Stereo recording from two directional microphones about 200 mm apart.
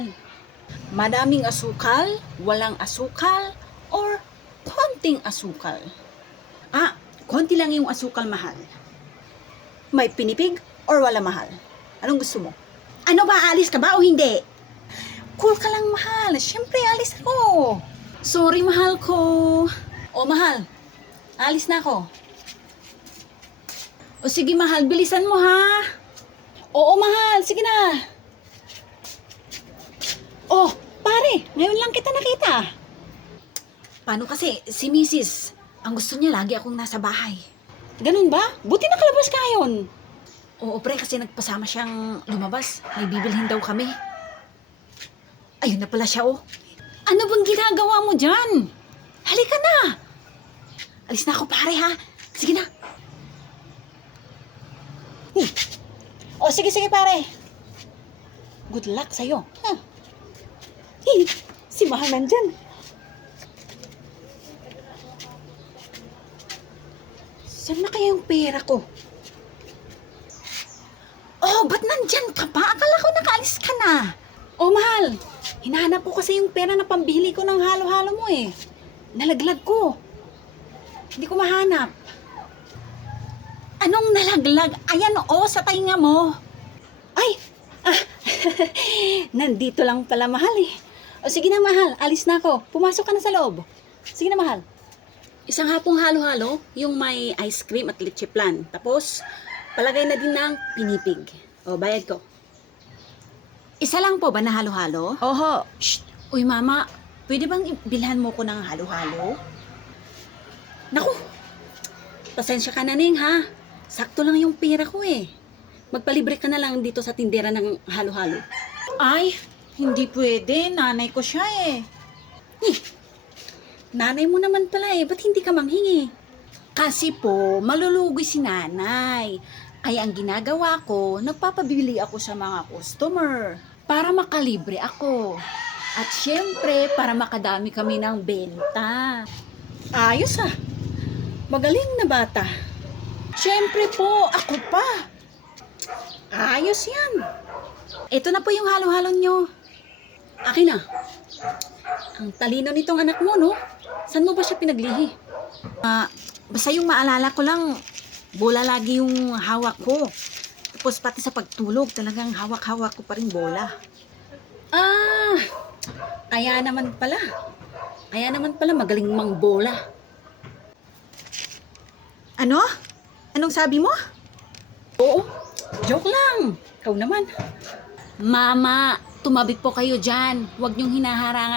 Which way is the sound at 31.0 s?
20° left (ahead or behind).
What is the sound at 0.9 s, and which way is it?
A woman's voice, 20° left (ahead or behind).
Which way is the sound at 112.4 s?
20° left (ahead or behind).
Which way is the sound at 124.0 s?
15° left (ahead or behind).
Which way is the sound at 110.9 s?
25° left (ahead or behind).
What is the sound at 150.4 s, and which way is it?
A woman's voice, 25° left (ahead or behind).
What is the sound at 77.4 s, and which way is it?
A woman's voice, 15° left (ahead or behind).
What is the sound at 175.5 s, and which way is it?
A woman's voice, 15° left (ahead or behind).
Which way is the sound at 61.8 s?
15° left (ahead or behind).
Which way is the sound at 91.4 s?
15° left (ahead or behind).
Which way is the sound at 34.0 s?
25° left (ahead or behind).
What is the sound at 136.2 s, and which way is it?
A woman's voice, 20° left (ahead or behind).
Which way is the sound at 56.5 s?
15° right (ahead or behind).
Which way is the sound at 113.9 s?
20° left (ahead or behind).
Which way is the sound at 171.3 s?
40° right (ahead or behind).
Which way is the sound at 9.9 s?
15° left (ahead or behind).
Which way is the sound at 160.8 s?
15° left (ahead or behind).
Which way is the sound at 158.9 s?
15° left (ahead or behind).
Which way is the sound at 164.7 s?
25° left (ahead or behind).